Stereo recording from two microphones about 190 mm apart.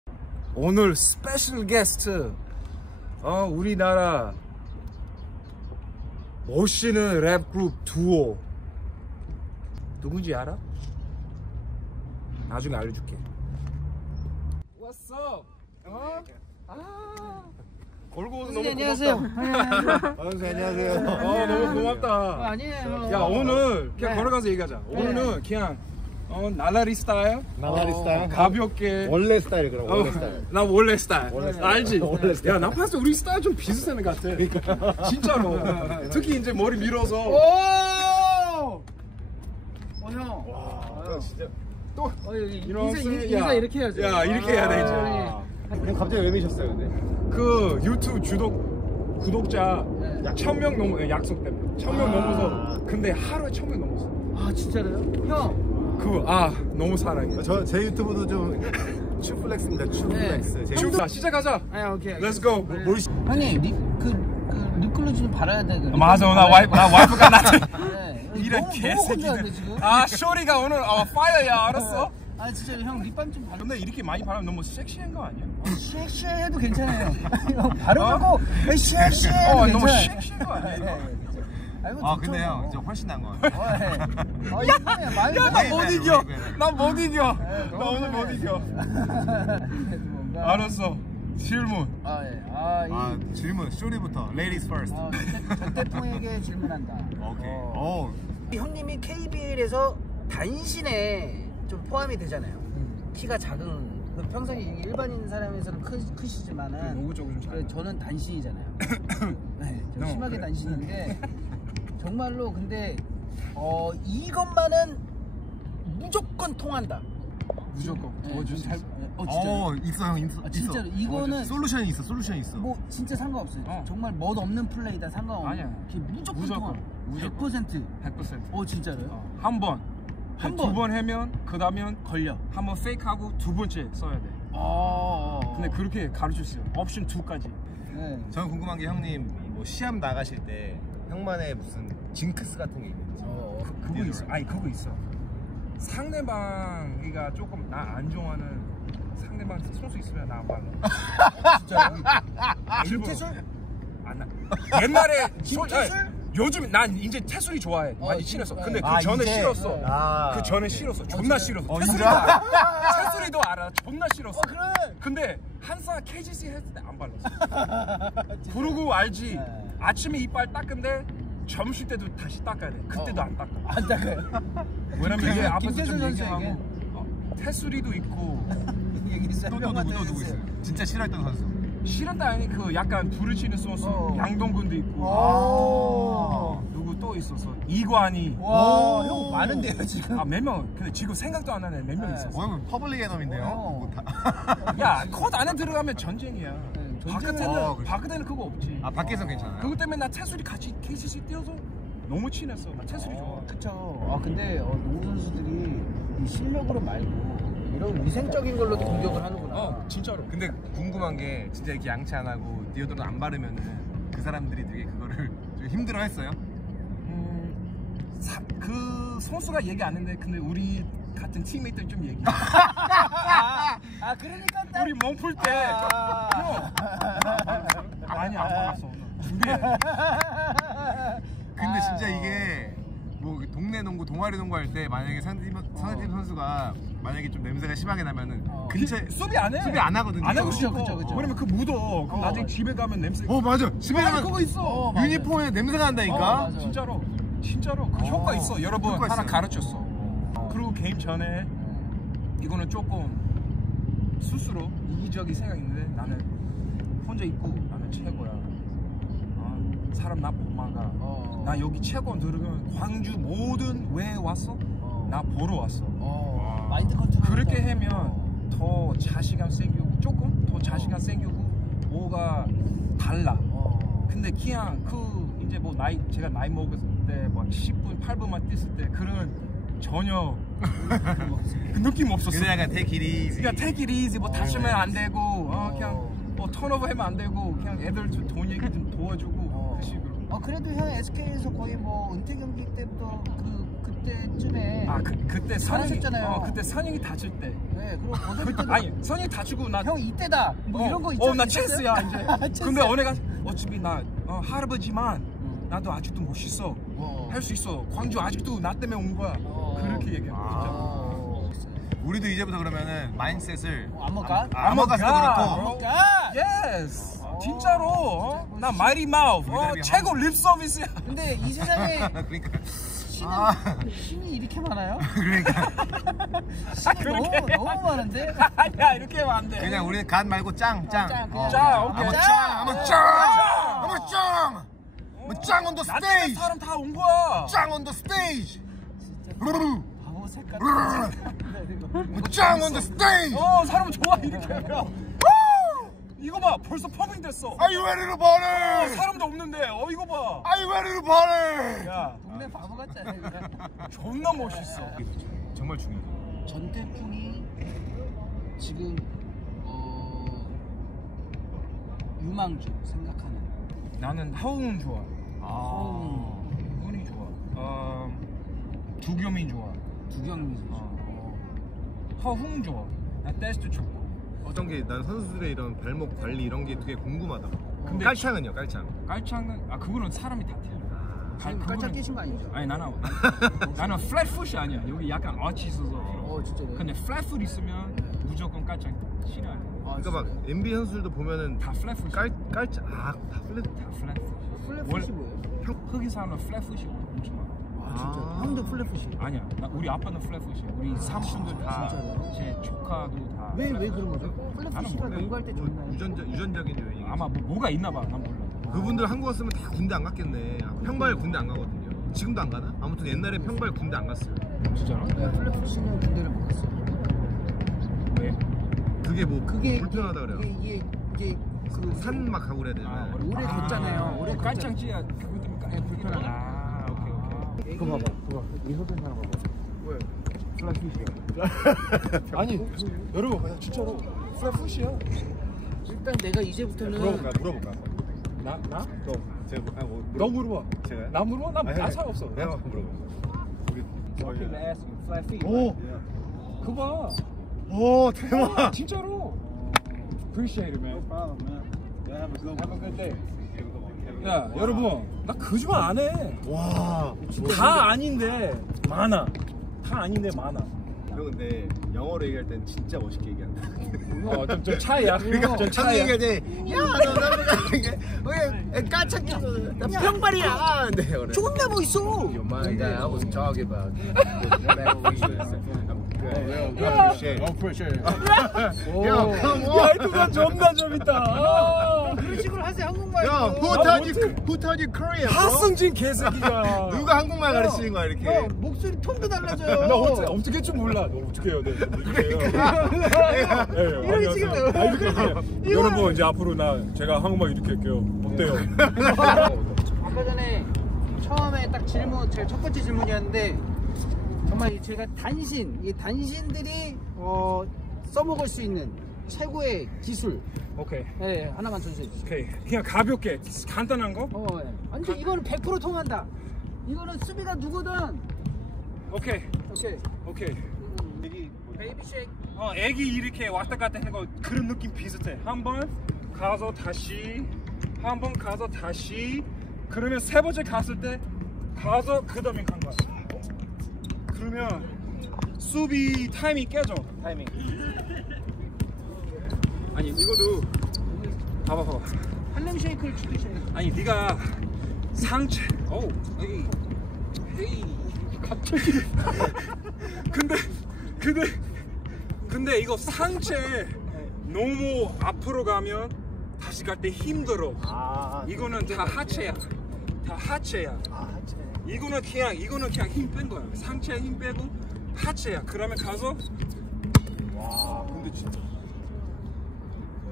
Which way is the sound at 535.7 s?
5° left (ahead or behind).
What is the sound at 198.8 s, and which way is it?
Speech, 5° right (ahead or behind).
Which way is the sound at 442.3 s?
5° left (ahead or behind).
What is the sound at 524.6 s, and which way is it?
Speech, 5° left (ahead or behind).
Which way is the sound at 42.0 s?
5° right (ahead or behind).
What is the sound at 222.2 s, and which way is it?
Speech, 5° right (ahead or behind).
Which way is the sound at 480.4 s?
20° right (ahead or behind).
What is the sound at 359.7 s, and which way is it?
Vehicle, 25° right (ahead or behind).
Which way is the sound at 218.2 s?
10° left (ahead or behind).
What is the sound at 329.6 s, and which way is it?
A man's voice, centre (ahead or behind).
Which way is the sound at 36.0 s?
5° left (ahead or behind).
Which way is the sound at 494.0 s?
Centre (ahead or behind).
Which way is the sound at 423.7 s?
15° right (ahead or behind).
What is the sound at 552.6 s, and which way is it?
Speech, centre (ahead or behind).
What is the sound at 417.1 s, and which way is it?
Vehicle, 50° right (ahead or behind).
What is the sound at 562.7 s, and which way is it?
Speech, 10° right (ahead or behind).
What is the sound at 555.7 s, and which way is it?
Speech, 15° right (ahead or behind).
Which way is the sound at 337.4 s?
Centre (ahead or behind).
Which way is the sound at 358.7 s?
25° right (ahead or behind).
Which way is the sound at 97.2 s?
5° right (ahead or behind).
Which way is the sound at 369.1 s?
5° left (ahead or behind).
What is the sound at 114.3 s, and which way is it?
Speech, 10° right (ahead or behind).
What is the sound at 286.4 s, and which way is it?
Speech, 10° left (ahead or behind).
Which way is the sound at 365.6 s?
25° right (ahead or behind).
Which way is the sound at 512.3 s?
10° left (ahead or behind).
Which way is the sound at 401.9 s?
25° right (ahead or behind).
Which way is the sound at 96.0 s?
15° right (ahead or behind).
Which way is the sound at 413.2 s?
5° right (ahead or behind).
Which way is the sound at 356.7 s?
25° right (ahead or behind).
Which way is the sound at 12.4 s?
10° right (ahead or behind).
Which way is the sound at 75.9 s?
15° right (ahead or behind).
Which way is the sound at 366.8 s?
10° left (ahead or behind).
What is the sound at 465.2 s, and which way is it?
Speech, centre (ahead or behind).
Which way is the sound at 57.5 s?
15° right (ahead or behind).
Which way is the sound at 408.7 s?
5° right (ahead or behind).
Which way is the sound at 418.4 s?
50° right (ahead or behind).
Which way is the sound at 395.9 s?
10° left (ahead or behind).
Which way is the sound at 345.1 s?
Centre (ahead or behind).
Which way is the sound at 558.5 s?
Centre (ahead or behind).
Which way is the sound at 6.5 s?
5° right (ahead or behind).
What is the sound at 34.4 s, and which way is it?
Speech, 25° right (ahead or behind).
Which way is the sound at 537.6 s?
40° left (ahead or behind).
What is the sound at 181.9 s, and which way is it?
Speech, 10° left (ahead or behind).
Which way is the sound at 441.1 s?
20° right (ahead or behind).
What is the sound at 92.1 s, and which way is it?
Speech, 15° right (ahead or behind).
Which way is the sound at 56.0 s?
5° left (ahead or behind).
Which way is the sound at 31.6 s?
5° left (ahead or behind).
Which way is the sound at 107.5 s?
20° right (ahead or behind).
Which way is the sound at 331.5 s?
10° left (ahead or behind).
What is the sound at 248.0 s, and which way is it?
Speech, 10° left (ahead or behind).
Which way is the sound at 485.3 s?
15° right (ahead or behind).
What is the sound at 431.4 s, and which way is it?
Speech, 10° left (ahead or behind).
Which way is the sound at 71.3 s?
10° left (ahead or behind).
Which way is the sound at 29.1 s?
30° right (ahead or behind).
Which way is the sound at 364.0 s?
10° left (ahead or behind).